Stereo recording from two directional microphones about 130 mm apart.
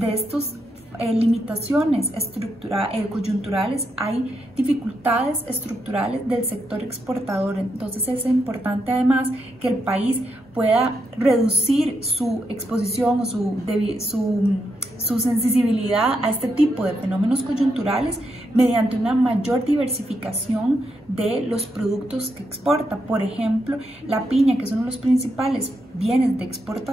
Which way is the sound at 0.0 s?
50° right (ahead or behind).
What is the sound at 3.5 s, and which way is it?
A woman's voice, 50° right (ahead or behind).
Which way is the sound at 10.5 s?
10° right (ahead or behind).